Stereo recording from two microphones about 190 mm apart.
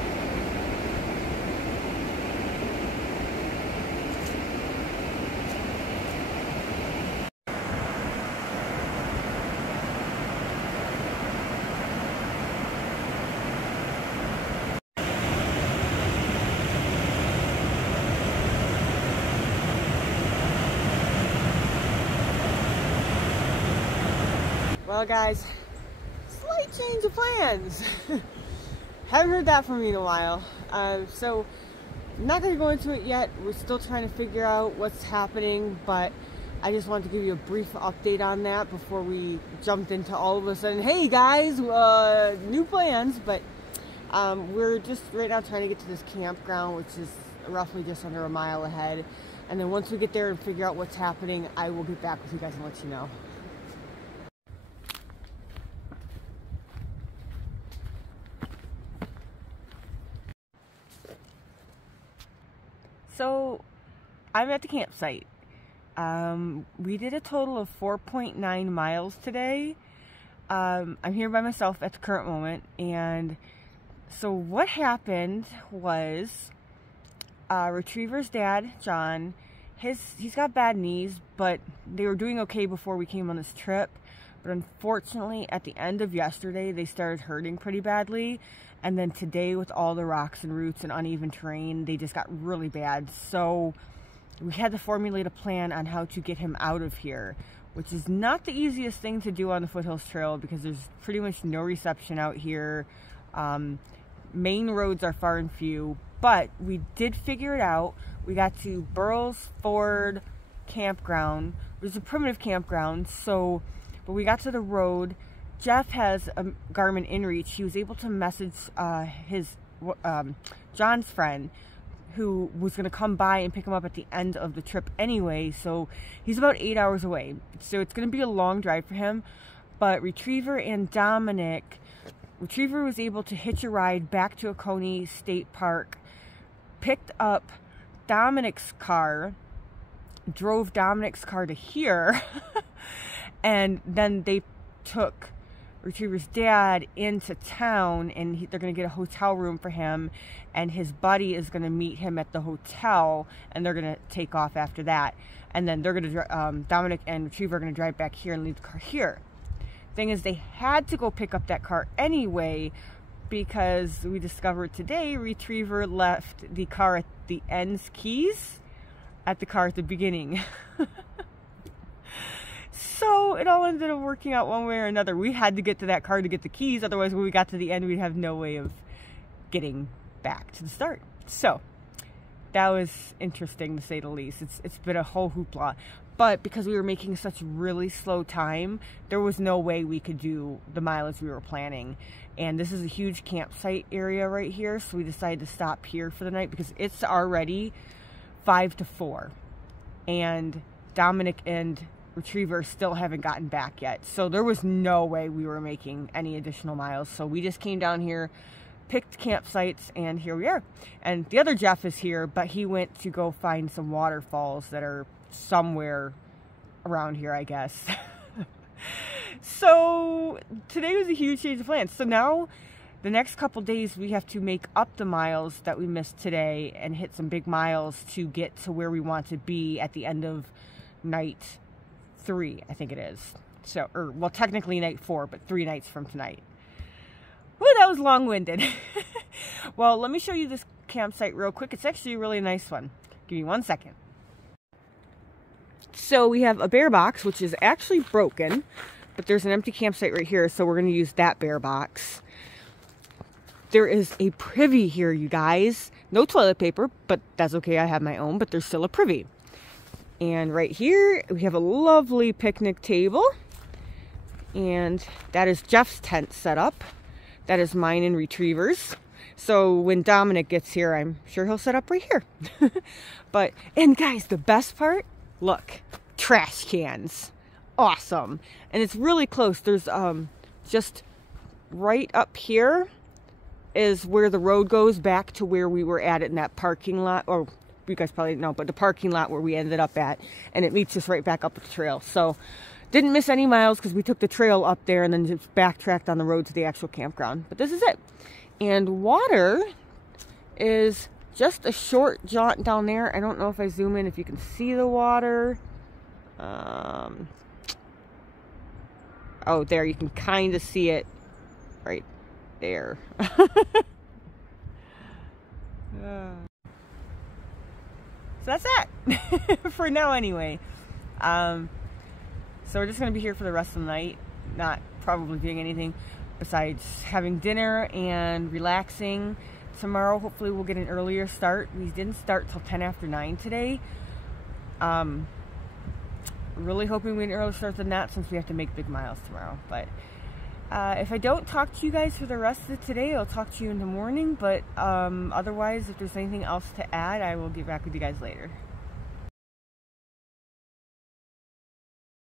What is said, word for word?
Well guys, slight change of plans. Haven't heard that from me in a while. Um, so I'm not going to go into it yet. We're still trying to figure out what's happening, but I just wanted to give you a brief update on that before we jumped into all of a sudden, hey guys, uh, new plans. But um, we're just right now trying to get to this campground, which is roughly just under a mile ahead. And then once we get there and figure out what's happening, I will get back with you guys and let you know. So, I'm at the campsite. Um, we did a total of four point nine miles today. Um, I'm here by myself at the current moment, and so what happened was, uh, Retriever's dad, John, his he's got bad knees, but they were doing okay before we came on this trip. But unfortunately, at the end of yesterday, they started hurting pretty badly. And then today, with all the rocks and roots and uneven terrain, they just got really bad. So we had to formulate a plan on how to get him out of here, which is not the easiest thing to do on the Foothills Trail because there's pretty much no reception out here. Um, main roads are far and few, but we did figure it out. We got to Burles Ford Campground. It was a primitive campground, so but we got to the road. Jeff has a Garmin InReach. He was able to message uh, his um, John's friend, who was going to come by and pick him up at the end of the trip anyway. So he's about eight hours away. So it's going to be a long drive for him. But Retriever and Dominic, Retriever was able to hitch a ride back to Oconee State Park, picked up Dominic's car, drove Dominic's car to here, and then they took Retriever's dad into town, and he, they're going to get a hotel room for him, and his buddy is going to meet him at the hotel, and they're going to take off after that. And then they're going to, um, Dominic and Retriever are going to drive back here and leave the car here. Thing is, they had to go pick up that car anyway, because we discovered today Retriever left the car at the end's keys at the car at the beginning. So it all ended up working out one way or another. We had to get to that car to get the keys. Otherwise, when we got to the end, we'd have no way of getting back to the start. So that was interesting to say the least. It's it's been a whole hoopla. But because we were making such really slow time, there was no way we could do the mileage we were planning. And this is a huge campsite area right here, so we decided to stop here for the night because it's already five to four. And Dominic and Retriever still haven't gotten back yet. So there was no way we were making any additional miles. So we just came down here, picked campsites, and here we are. And the other Jeff is here, but he went to go find some waterfalls that are somewhere around here, I guess. So today was a huge change of plans. So now the next couple days we have to make up the miles that we missed today and hit some big miles to get to where we want to be at the end of night three, I think it is. So, or well, technically night four, but three nights from tonight. Well, that was long-winded. Well, let me show you this campsite real quick. It's actually a really nice one. Give me one second. So we have a bear box, which is actually broken, but there's an empty campsite right here, so we're going to use that bear box. There is a privy here, you guys. No toilet paper, but that's okay. I have my own, but there's still a privy. And right here, we have a lovely picnic table. And that is Jeff's tent set up. That is mine and Retriever's. So when Dominic gets here, I'm sure he'll set up right here. But, and guys, the best part, look, trash cans. Awesome. And it's really close. There's um just right up here is where the road goes back to where we were at in that parking lot. Or you guys probably know, but the parking lot where we ended up at. And it meets us right back up the trail. So didn't miss any miles because we took the trail up there and then just backtracked on the road to the actual campground. But this is it. And water is just a short jaunt down there. I don't know if I zoom in if you can see the water. Um, oh, there. You can kind of see it right there. uh. So that's it. For now anyway. Um, so we're just going to be here for the rest of the night. Not probably doing anything besides having dinner and relaxing. Tomorrow, hopefully, we'll get an earlier start. We didn't start till ten after nine today. Um, really hoping we get an earlier start than that since we have to make big miles tomorrow. But uh, if I don't talk to you guys for the rest of today, I'll talk to you in the morning. But um, otherwise, if there's anything else to add, I will get back with you guys later.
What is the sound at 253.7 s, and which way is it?
Speech, 5° left (ahead or behind).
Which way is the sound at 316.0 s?
Centre (ahead or behind).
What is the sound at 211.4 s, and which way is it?
Speech, 10° left (ahead or behind).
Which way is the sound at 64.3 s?
10° left (ahead or behind).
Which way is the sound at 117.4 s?
10° left (ahead or behind).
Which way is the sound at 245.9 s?
5° left (ahead or behind).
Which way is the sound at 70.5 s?
10° left (ahead or behind).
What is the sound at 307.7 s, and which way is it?
Vehicle, 5° left (ahead or behind).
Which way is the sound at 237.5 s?
10° left (ahead or behind).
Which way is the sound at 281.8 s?
5° left (ahead or behind).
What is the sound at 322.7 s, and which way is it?
Speech, 10° left (ahead or behind).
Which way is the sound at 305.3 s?
Centre (ahead or behind).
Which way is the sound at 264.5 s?
Centre (ahead or behind).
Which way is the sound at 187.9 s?
10° left (ahead or behind).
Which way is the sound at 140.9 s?
10° left (ahead or behind).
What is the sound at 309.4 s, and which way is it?
Speech, 5° left (ahead or behind).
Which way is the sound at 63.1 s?
10° left (ahead or behind).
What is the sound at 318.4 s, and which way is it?
Speech, 10° left (ahead or behind).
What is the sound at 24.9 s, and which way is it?
Speech, 20° left (ahead or behind).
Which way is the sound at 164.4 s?
10° left (ahead or behind).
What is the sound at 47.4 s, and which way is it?
Speech, 20° left (ahead or behind).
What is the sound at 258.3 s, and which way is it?
Speech, centre (ahead or behind).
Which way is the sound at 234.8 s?
5° left (ahead or behind).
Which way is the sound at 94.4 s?
10° left (ahead or behind).